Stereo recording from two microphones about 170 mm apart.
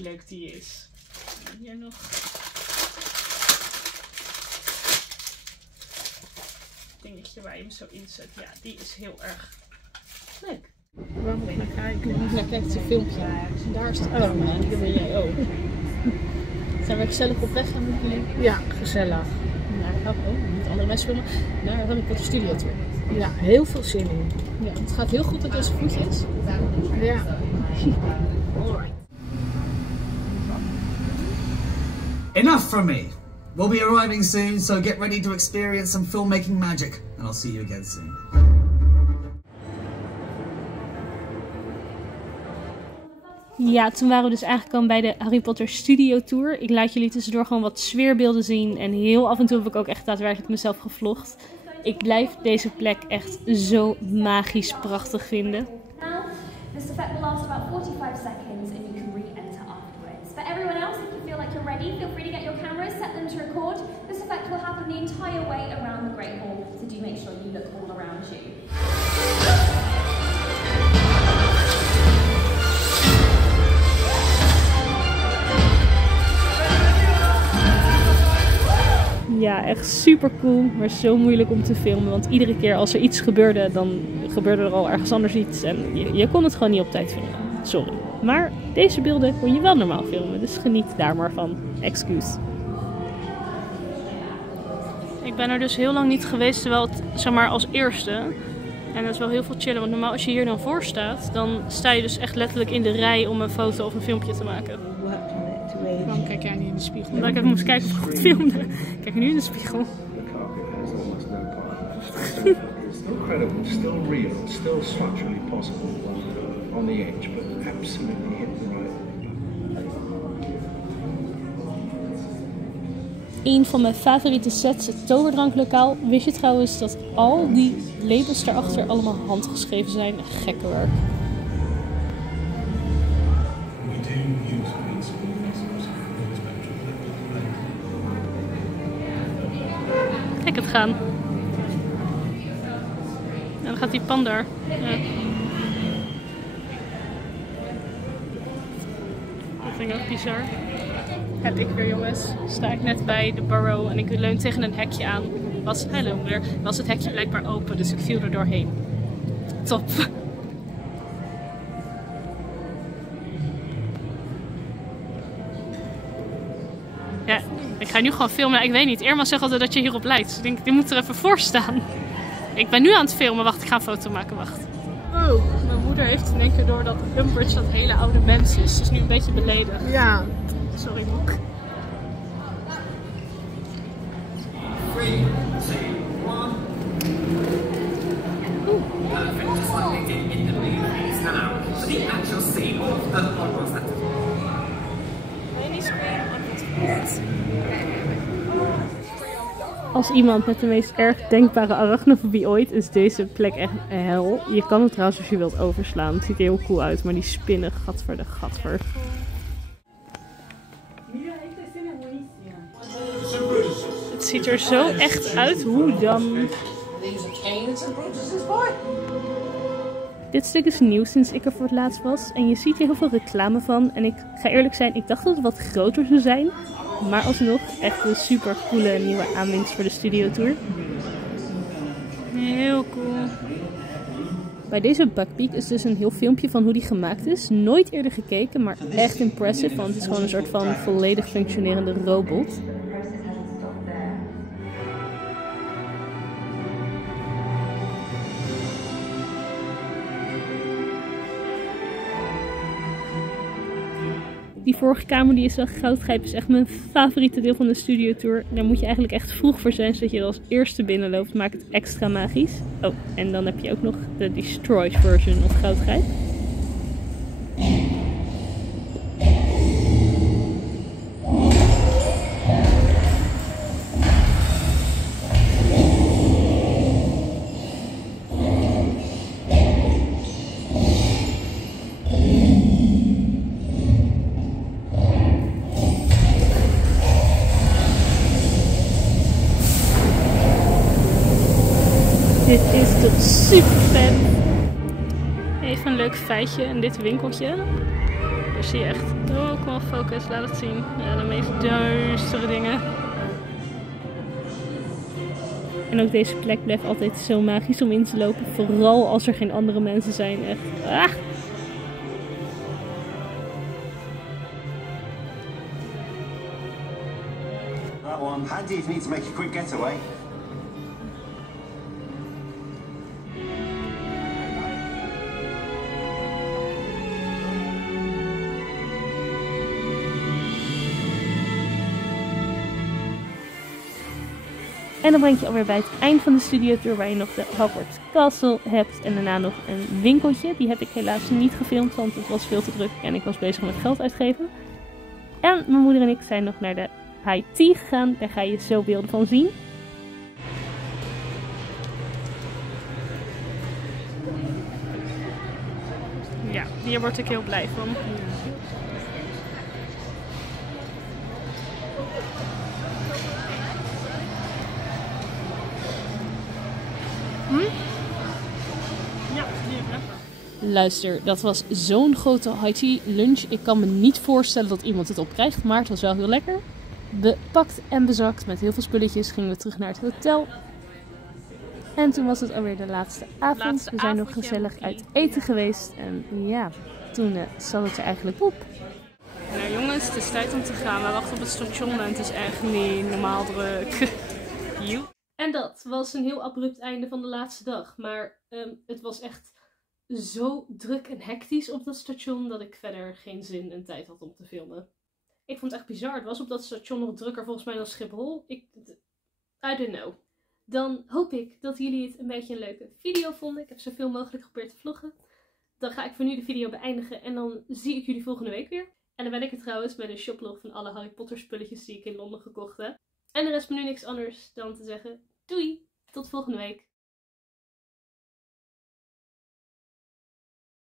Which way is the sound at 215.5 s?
10° right (ahead or behind).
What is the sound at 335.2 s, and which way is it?
Speech, 5° right (ahead or behind).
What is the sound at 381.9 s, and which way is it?
Speech, 20° right (ahead or behind).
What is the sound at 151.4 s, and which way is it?
Speech, 15° left (ahead or behind).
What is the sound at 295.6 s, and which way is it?
A woman's voice, centre (ahead or behind).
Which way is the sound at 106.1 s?
40° right (ahead or behind).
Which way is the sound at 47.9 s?
5° right (ahead or behind).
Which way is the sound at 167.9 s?
Centre (ahead or behind).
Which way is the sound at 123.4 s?
35° right (ahead or behind).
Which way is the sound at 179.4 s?
15° left (ahead or behind).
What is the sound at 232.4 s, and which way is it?
Speech, 5° right (ahead or behind).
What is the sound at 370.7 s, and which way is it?
Speech, 30° right (ahead or behind).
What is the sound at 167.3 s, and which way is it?
Music, centre (ahead or behind).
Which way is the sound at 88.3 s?
10° right (ahead or behind).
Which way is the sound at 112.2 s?
15° left (ahead or behind).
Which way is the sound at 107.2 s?
15° left (ahead or behind).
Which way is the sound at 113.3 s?
75° right (ahead or behind).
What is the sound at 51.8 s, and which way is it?
Speech, centre (ahead or behind).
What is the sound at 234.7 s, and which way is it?
A woman's voice, 20° right (ahead or behind).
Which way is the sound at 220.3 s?
15° right (ahead or behind).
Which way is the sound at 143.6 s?
5° left (ahead or behind).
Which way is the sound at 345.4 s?
10° right (ahead or behind).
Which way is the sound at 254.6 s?
10° right (ahead or behind).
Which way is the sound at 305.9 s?
10° right (ahead or behind).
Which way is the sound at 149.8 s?
10° right (ahead or behind).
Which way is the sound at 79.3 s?
15° right (ahead or behind).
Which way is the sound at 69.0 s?
5° right (ahead or behind).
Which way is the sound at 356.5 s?
10° left (ahead or behind).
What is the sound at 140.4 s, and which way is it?
Music, 10° left (ahead or behind).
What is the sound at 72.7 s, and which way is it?
Music, centre (ahead or behind).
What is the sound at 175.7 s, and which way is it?
Speech, 20° left (ahead or behind).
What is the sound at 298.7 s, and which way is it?
Speech, centre (ahead or behind).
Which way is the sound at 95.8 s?
Centre (ahead or behind).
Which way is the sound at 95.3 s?
5° left (ahead or behind).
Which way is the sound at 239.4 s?
15° right (ahead or behind).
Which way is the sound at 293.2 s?
15° right (ahead or behind).